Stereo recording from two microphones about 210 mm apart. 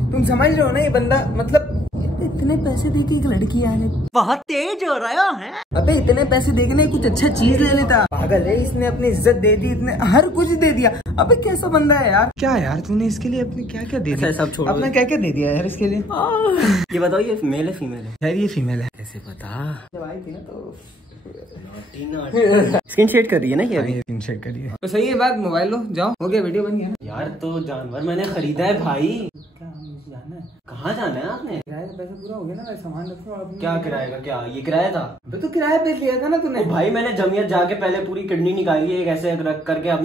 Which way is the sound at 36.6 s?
Centre (ahead or behind).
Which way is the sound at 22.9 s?
10° right (ahead or behind).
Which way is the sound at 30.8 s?
Centre (ahead or behind).